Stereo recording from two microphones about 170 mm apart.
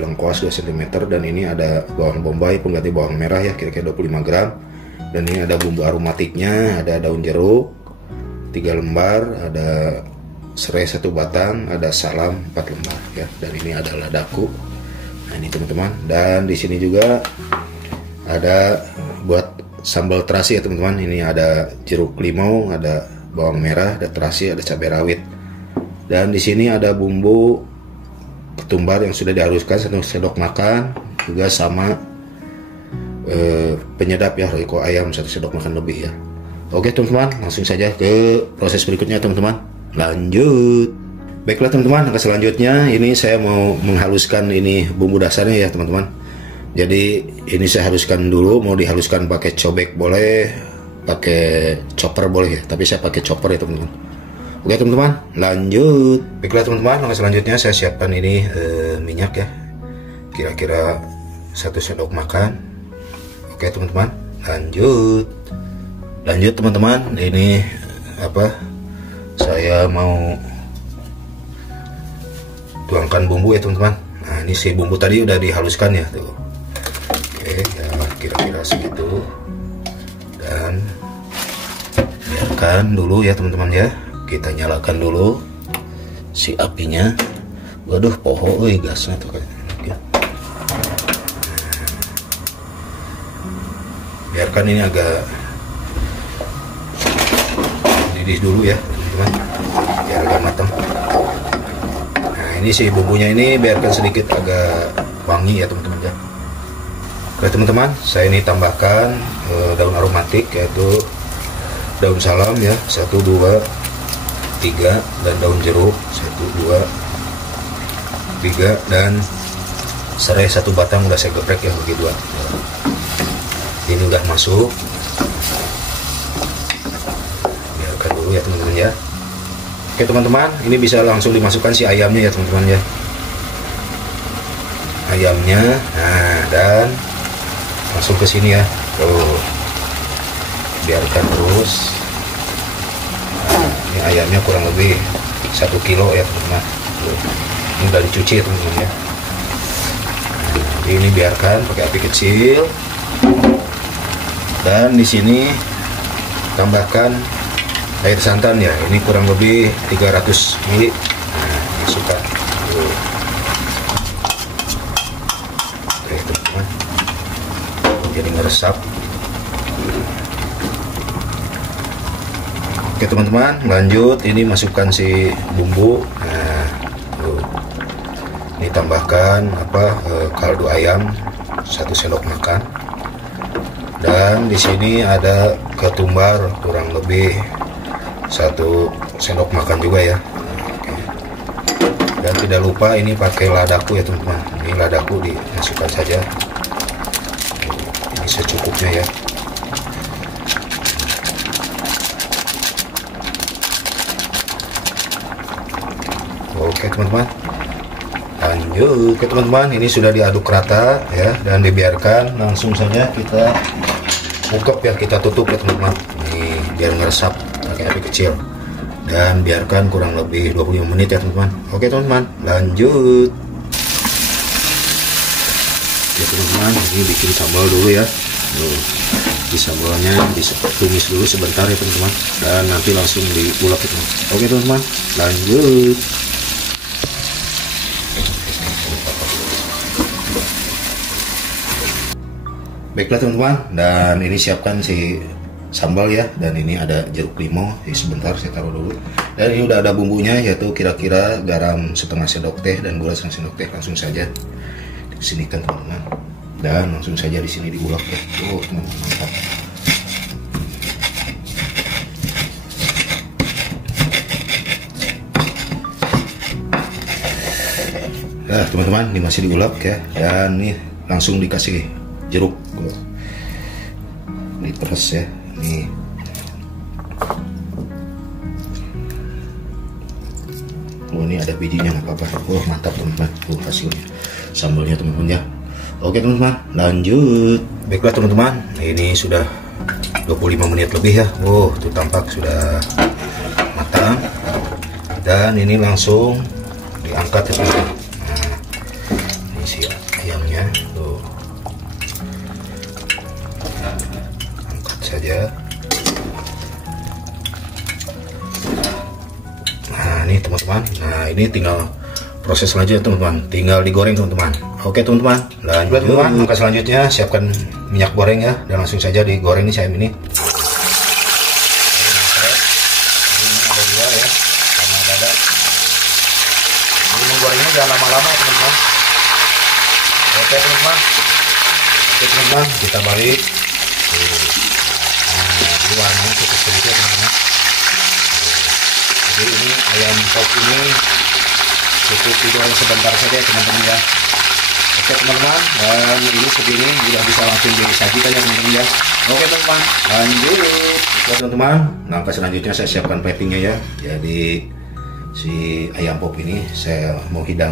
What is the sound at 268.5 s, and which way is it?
Speech, 55° right (ahead or behind).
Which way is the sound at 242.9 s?
60° right (ahead or behind).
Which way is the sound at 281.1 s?
50° right (ahead or behind).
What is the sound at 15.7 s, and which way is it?
Speech, 65° right (ahead or behind).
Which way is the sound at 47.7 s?
50° right (ahead or behind).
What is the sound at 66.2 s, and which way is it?
A man's voice, 65° right (ahead or behind).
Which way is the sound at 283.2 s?
50° right (ahead or behind).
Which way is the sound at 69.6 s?
55° right (ahead or behind).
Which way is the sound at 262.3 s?
15° right (ahead or behind).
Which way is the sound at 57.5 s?
80° right.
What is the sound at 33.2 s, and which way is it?
Speech, 65° right (ahead or behind).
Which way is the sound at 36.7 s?
65° right (ahead or behind).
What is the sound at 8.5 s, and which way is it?
Speech, 65° right (ahead or behind).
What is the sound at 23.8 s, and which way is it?
Speech, 65° right (ahead or behind).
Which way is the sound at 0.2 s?
65° right (ahead or behind).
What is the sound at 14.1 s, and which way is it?
Speech, 65° right (ahead or behind).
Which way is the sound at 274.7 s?
50° right (ahead or behind).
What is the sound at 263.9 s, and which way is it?
Wood, 15° right (ahead or behind).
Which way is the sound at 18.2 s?
65° right (ahead or behind).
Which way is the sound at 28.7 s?
65° right (ahead or behind).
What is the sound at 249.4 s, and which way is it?
Speech, 55° right (ahead or behind).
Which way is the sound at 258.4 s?
15° right (ahead or behind).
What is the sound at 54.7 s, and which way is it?
Speech, 45° right (ahead or behind).